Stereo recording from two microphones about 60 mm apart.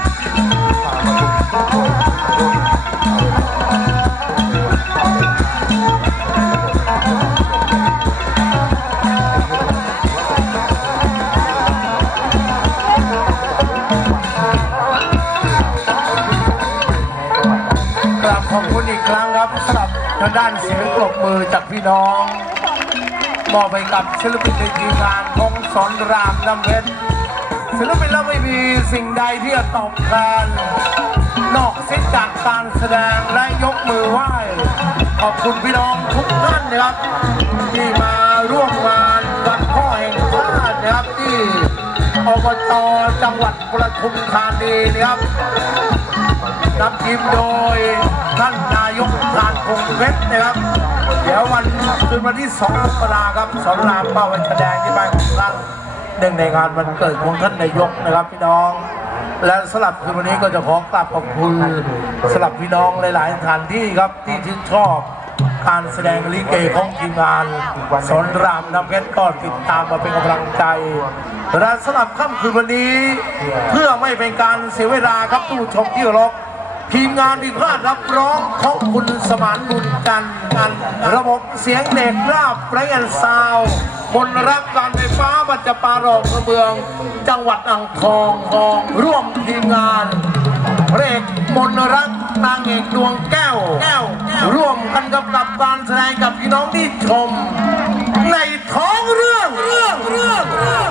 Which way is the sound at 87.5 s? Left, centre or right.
Right.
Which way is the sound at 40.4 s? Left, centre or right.
Left.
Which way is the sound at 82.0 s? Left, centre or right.
Right.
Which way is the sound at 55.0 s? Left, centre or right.
Right.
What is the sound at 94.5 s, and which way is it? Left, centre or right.
A man's voice, left.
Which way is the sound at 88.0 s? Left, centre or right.
Right.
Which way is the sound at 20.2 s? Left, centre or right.
Left.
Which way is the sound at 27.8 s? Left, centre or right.
Left.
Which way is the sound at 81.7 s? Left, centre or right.
Right.